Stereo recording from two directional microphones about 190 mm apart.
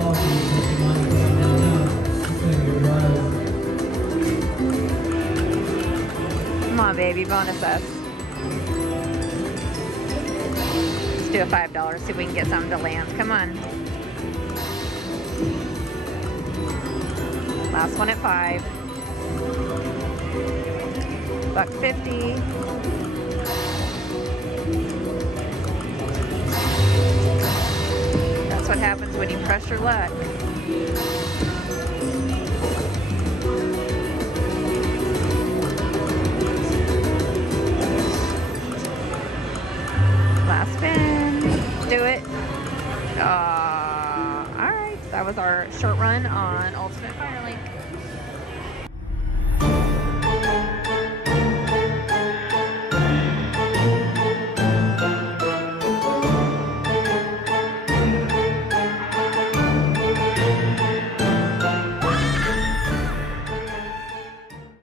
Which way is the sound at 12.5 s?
40° left (ahead or behind).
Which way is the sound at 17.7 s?
35° left (ahead or behind).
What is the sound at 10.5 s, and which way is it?
Music, centre (ahead or behind).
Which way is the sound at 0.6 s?
Centre (ahead or behind).